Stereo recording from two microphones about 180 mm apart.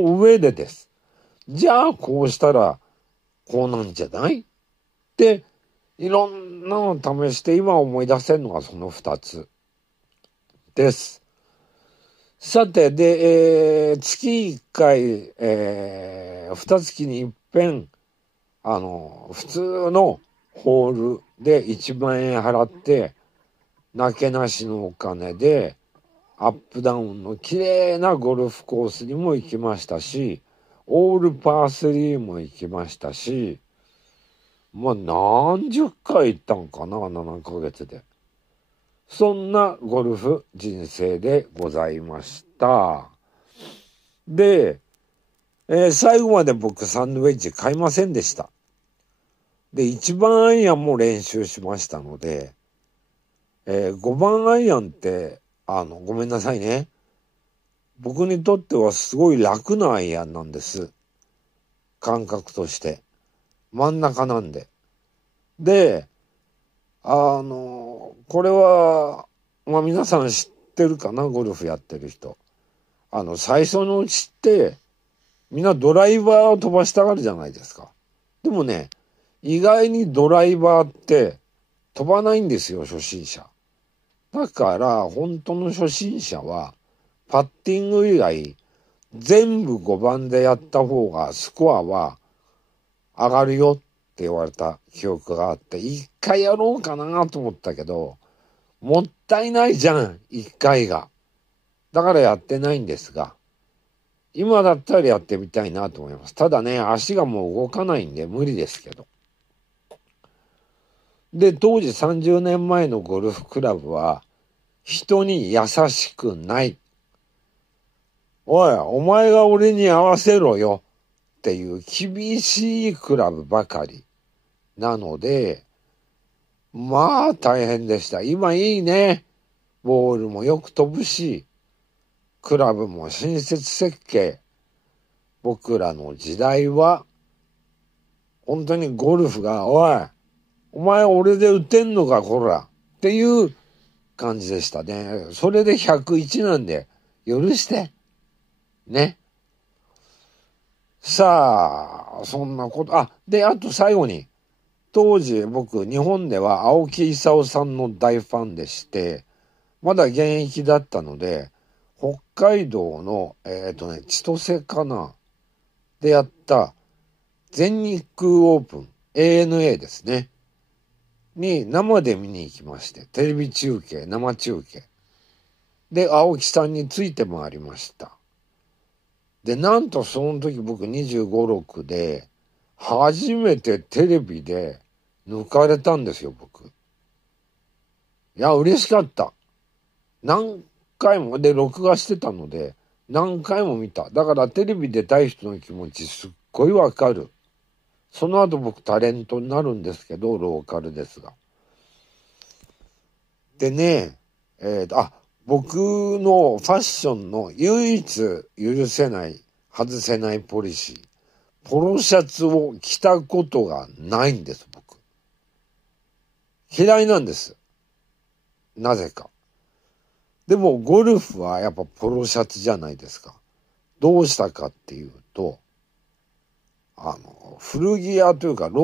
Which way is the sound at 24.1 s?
Centre (ahead or behind).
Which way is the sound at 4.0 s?
5° left (ahead or behind).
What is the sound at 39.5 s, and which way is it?
Speech, 5° left (ahead or behind).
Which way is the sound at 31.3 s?
5° left (ahead or behind).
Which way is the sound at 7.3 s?
5° left (ahead or behind).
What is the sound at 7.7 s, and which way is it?
Speech, 20° left (ahead or behind).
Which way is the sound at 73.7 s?
5° left (ahead or behind).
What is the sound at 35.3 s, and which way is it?
Speech, 25° left (ahead or behind).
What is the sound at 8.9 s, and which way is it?
Speech, 5° left (ahead or behind).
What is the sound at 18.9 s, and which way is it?
A man's voice, 5° left (ahead or behind).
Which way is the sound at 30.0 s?
5° left (ahead or behind).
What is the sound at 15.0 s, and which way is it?
Speech, centre (ahead or behind).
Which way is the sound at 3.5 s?
25° left (ahead or behind).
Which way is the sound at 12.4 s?
5° left (ahead or behind).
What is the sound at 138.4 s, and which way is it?
A man's voice, 5° left (ahead or behind).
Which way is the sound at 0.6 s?
5° left (ahead or behind).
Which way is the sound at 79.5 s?
Centre (ahead or behind).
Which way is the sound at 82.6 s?
Centre (ahead or behind).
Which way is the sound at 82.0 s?
20° left (ahead or behind).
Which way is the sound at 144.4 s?
Centre (ahead or behind).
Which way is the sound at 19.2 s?
25° left (ahead or behind).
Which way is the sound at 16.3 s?
25° left (ahead or behind).